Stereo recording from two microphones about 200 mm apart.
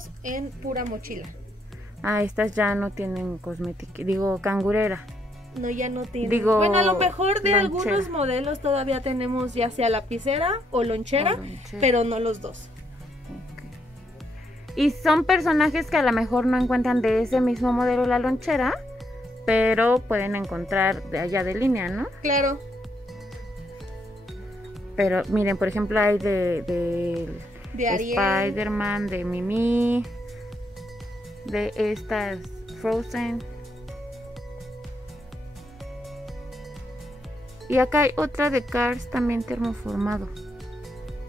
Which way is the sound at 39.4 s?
Centre (ahead or behind).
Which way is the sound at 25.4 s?
15° right (ahead or behind).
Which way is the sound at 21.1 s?
15° right (ahead or behind).